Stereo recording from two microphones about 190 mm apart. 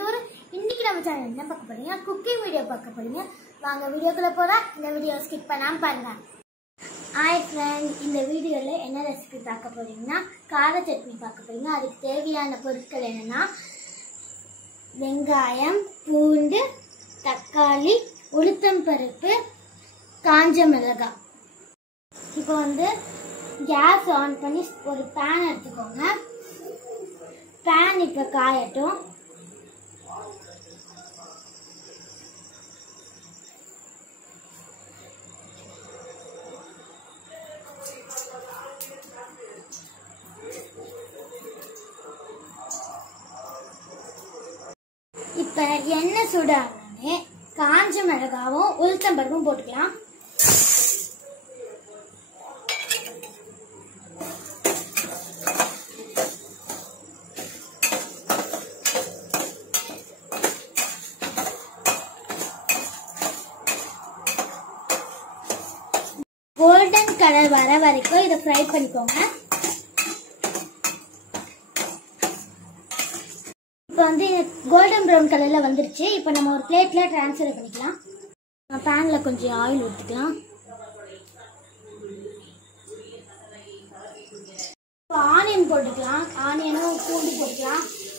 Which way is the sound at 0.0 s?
10° left (ahead or behind).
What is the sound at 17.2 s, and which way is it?
A child's voice, 35° left (ahead or behind).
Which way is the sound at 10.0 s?
10° left (ahead or behind).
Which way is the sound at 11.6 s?
10° left (ahead or behind).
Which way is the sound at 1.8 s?
10° left (ahead or behind).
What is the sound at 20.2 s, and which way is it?
A woman's voice, 55° left (ahead or behind).